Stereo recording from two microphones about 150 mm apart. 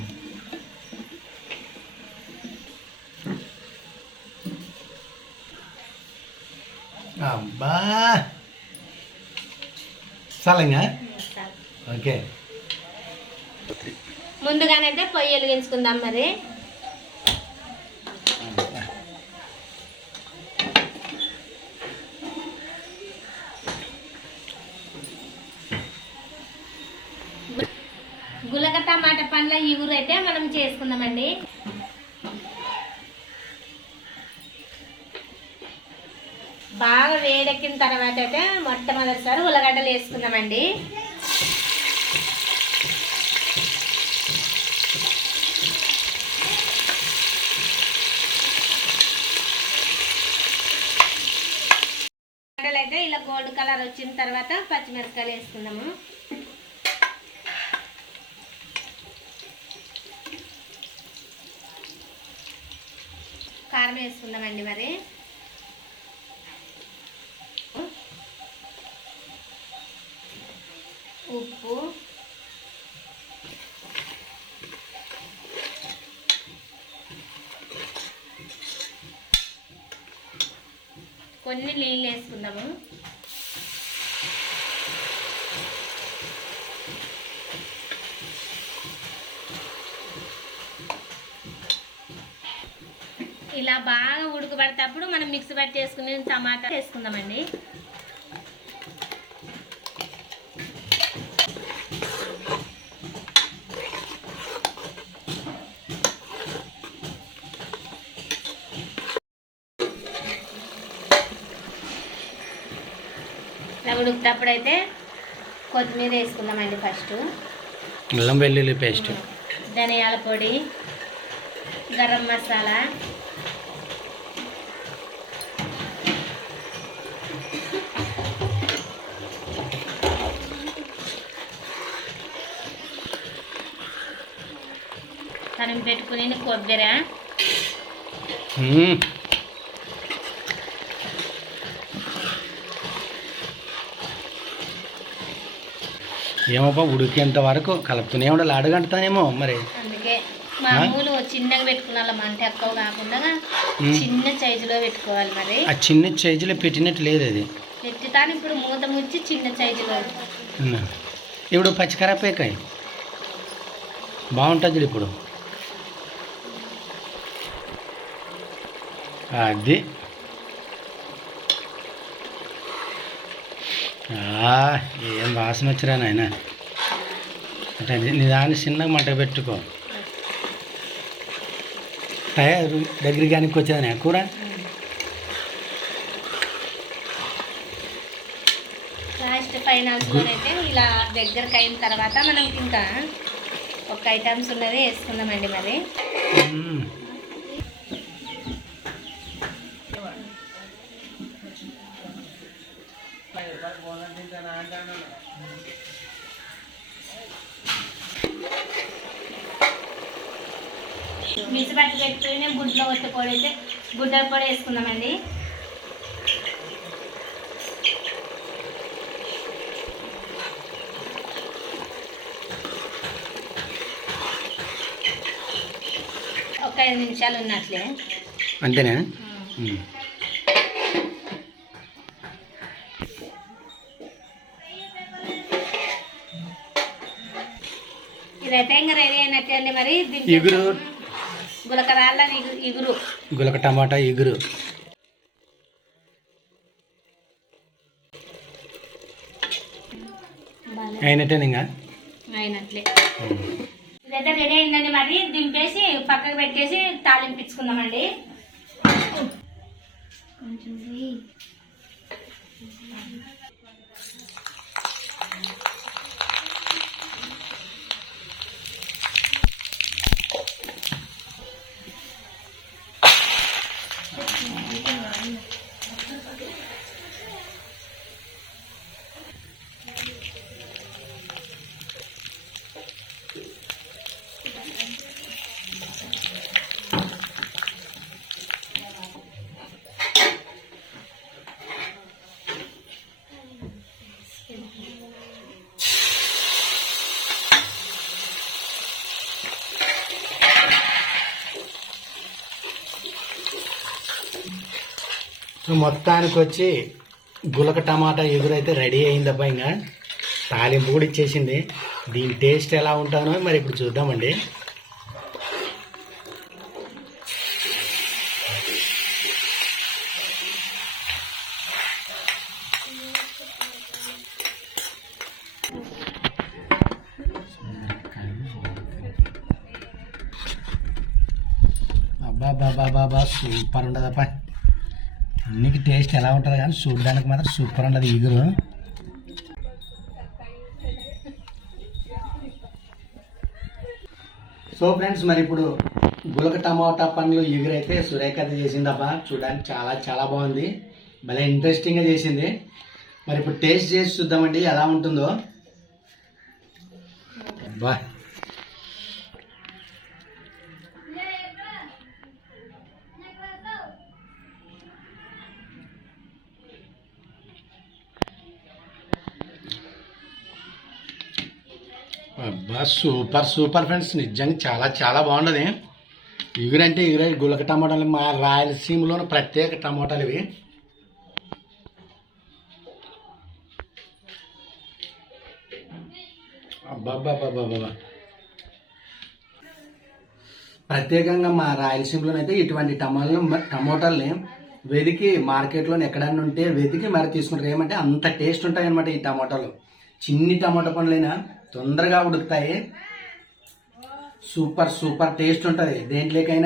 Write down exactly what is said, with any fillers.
అబ్బా చాలంగా ఓకే ముందుగానైతే పొయ్యి వెలిగించుకుందాం మరి గులక టమాటా పండ్ల ఇగురు అయితే మనం చేసుకుందామండి బాగా వేడెక్కిన తర్వాత అయితే మొట్టమొదటిసారి ఉల్లగడ్డలు వేసుకుందామండి ఉల్లగడ్డలు అయితే ఇలా గోల్డ్ కలర్ వచ్చిన తర్వాత పచ్చిమిరపకాయలు వేసుకుందాము కారం వేసుకుందామండి మరి ఉప్పు కొన్ని నీళ్ళు వేసుకుందాము ఇలా బాగా ఉడకబడేటప్పుడు మనం మిక్సీ పట్టి వేసుకుని టమాటా వేసుకుందామండి ఇలా ఉడికేటప్పుడైతే కొత్తిమీర వేసుకుందామండి ఫస్ట్ అల్లం వెల్లుల్లి పేస్ట్ ధనియాల పొడి గరం మసాలా తనం పెట్టుకుని కొబ్బరి ఏమోపా ఉడికేంత వరకు కలుపుతూనే ఉండాలి అడగంటుతానేమో మరి అందుకే మామూలు చిన్నగా పెట్టుకున్నాం అంటే ఎక్కువ కాకుండా చిన్న సైజులో పెట్టుకోవాలి మరి ఆ చిన్న సైజులో పెట్టినట్టు లేదు అది పెట్టుతాను ఇప్పుడు మూత ముచ్చి చిన్న సైజులో ఇప్పుడు పచ్చికరాపేకాయ బాగుంటుంది ఇప్పుడు అది ఏం వాసన వచ్చిరా నాయన అంటే నీ దాన్ని చిన్నగా మంట పెట్టుకో తయారు దగ్గరికి కానీ వచ్చేదా కూర లాస్ట్ ఫైనల్స్లో అయితే ఇలా దగ్గరికి అయిన తర్వాత మనం ఇంకా ఒక ఐటమ్స్ ఉన్నది వేసుకుందామండి మరి మిక్సీ పట్టి పెట్టుకుని గుడ్లో ఒట్టి పొడి అయితే గుడ్డల పొడి వేసుకుందామండి. ఒక ఐదు నిమిషాలు ఉన్నట్లే అంతేనా? ఇదైతే ఇంకా రెడీ అయినట్టే అండి. మరి ఇగురు గులకరాళ్ళ ఇగురు గులక టమాటా ఇగురు అయినట్టే ఇంకా అయినట్లే. ఇదైతే రెడీ అయిందండి. మరి దింపేసి పక్కకు పెట్టేసి తాలింపించుకుందామండి. మొత్తానికి వచ్చి గులక టమాటా ఎగురైతే రెడీ అయిందబ్బా. ఇంకా తాలింపు కూడా ఇచ్చేసింది. దీని టేస్ట్ ఎలా ఉంటుందో మరి ఇప్పుడు చూద్దామండి. అబ్బా బాబా బాబా సూపర్ ఉండదప్పా. అన్నికి టేస్ట్ ఎలా ఉంటుంది కానీ చూడడానికి మాత్రం సూపర్ ఉండదు ఇగురు. సో ఫ్రెండ్స్, మరి ఇప్పుడు గులక టమాటా పండ్లు ఎగురు అయితే సురేఖ చేసిందబ్బా. చూడడానికి చాలా చాలా బాగుంది, భలే ఇంట్రెస్టింగ్గా చేసింది. మరి ఇప్పుడు టేస్ట్ చేసి చూద్దామండి ఎలా ఉంటుందో. బా అబ్బా సూపర్ సూపర్ ఫ్రెండ్స్, నిజంగా చాలా చాలా బాగుండదు. ఎగురంటే ఎగుర గులక టమాటాలు మా రాయలసీమలోని ప్రత్యేక టమాటాలు ఇవి. అబ్బాబ్బాబ్బాబ్బా, ప్రత్యేకంగా మా రాయలసీమలోనైతే ఇటువంటి టమాటాలు టమోటాలని వెతికి మార్కెట్లో ఎక్కడన్నా ఉంటే వెతికి మరి తీసుకుంటారు. ఏమంటే అంత టేస్ట్ ఉంటాయి అనమాట ఈ టమాటాలు. చిన్ని టమాటా పండ్లైనా తొందరగా ఉడుకుతాయి. సూపర్ సూపర్ టేస్ట్ ఉంటుంది దేంట్లోకైనా.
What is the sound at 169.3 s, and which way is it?
Speech, 5° left (ahead or behind).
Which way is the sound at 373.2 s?
20° left (ahead or behind).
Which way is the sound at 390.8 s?
5° left (ahead or behind).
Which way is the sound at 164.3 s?
5° left (ahead or behind).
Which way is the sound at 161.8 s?
Centre (ahead or behind).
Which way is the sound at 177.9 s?
5° left (ahead or behind).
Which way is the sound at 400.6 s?
10° left (ahead or behind).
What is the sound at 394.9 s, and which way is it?
Speech, 10° left (ahead or behind).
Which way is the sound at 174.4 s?
5° left (ahead or behind).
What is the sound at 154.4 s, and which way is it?
A woman's voice, 90° left.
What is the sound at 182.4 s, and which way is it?
Speech, centre (ahead or behind).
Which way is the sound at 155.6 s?
Centre (ahead or behind).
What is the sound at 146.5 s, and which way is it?
Speech, 5° left (ahead or behind).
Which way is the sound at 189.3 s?
90° left.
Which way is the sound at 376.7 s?
30° left (ahead or behind).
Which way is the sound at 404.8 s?
10° left (ahead or behind).